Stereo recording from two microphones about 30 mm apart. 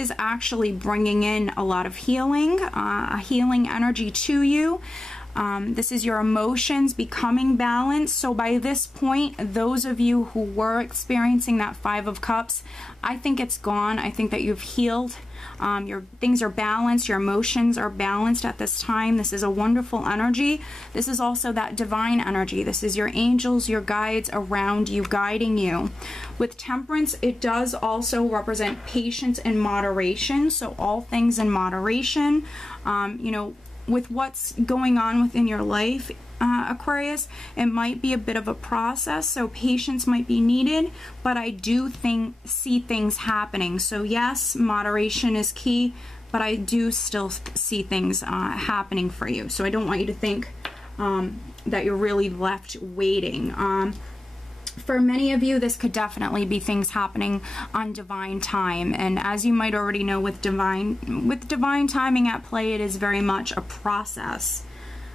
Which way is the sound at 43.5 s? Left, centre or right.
Centre.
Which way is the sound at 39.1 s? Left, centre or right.
Centre.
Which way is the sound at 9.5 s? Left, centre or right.
Centre.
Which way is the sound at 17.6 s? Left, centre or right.
Left.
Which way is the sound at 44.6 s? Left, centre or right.
Centre.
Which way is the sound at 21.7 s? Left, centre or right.
Left.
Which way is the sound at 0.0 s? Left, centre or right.
Centre.